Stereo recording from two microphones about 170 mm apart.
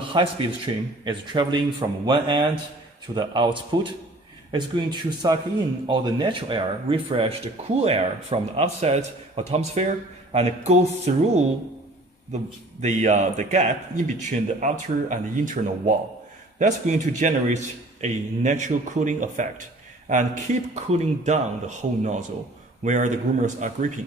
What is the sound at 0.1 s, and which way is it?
A man's voice, 30° right (ahead or behind).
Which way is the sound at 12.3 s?
45° right (ahead or behind).